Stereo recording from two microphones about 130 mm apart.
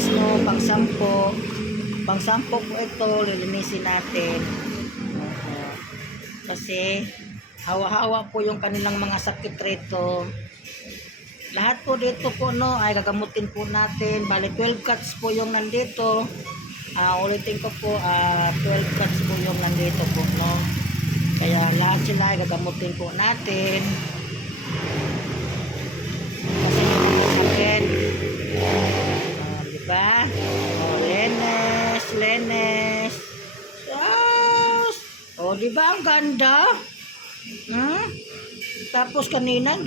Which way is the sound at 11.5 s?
55° left (ahead or behind).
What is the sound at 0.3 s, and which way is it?
Vehicle, 55° left (ahead or behind).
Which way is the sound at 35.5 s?
50° left (ahead or behind).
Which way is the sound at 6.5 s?
60° left (ahead or behind).